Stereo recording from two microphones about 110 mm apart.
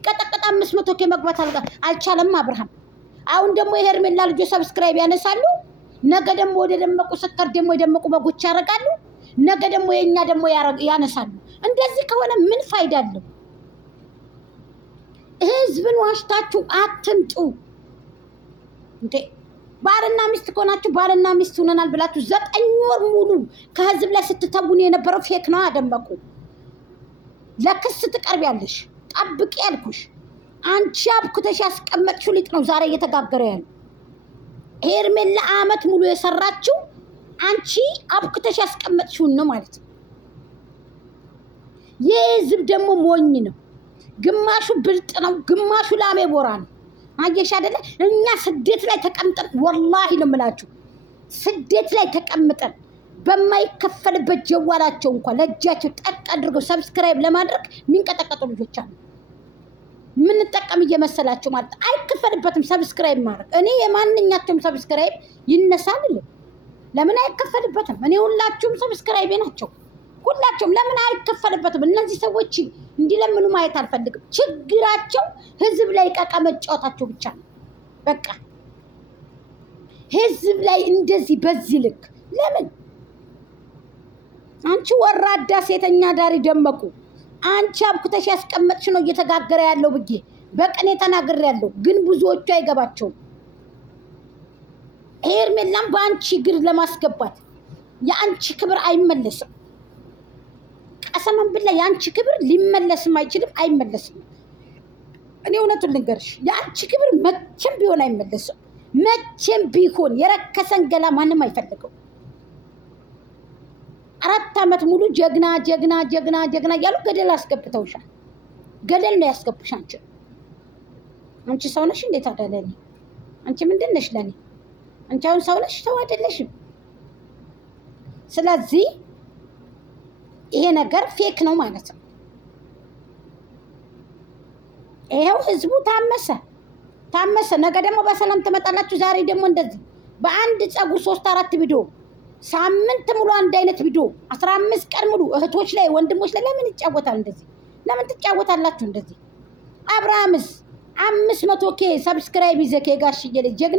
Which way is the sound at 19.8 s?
45° right (ahead or behind).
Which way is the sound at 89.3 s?
45° right (ahead or behind).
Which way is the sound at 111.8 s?
55° right (ahead or behind).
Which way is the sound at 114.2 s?
45° right (ahead or behind).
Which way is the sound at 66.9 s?
35° right (ahead or behind).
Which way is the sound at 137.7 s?
35° right (ahead or behind).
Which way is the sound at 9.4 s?
30° right (ahead or behind).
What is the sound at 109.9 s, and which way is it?
A woman's voice, 40° right (ahead or behind).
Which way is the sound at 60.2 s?
35° right (ahead or behind).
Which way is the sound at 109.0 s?
30° right (ahead or behind).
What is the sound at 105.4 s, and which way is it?
A woman's voice, 40° right (ahead or behind).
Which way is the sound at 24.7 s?
25° right (ahead or behind).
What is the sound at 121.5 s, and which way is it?
A woman's voice, 40° right (ahead or behind).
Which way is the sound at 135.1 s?
45° right (ahead or behind).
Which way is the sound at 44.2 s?
40° right (ahead or behind).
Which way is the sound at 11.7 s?
50° right (ahead or behind).